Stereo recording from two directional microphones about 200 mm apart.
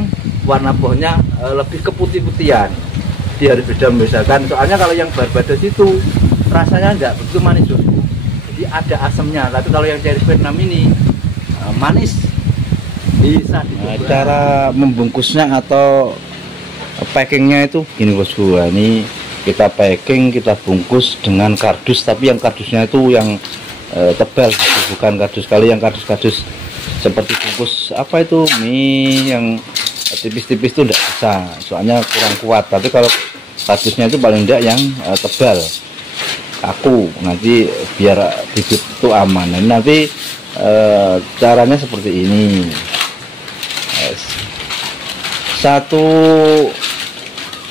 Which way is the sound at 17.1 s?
10° right (ahead or behind).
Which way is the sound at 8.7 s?
10° right (ahead or behind).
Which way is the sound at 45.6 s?
5° right (ahead or behind).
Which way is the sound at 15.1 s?
20° right (ahead or behind).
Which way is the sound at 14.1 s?
10° right (ahead or behind).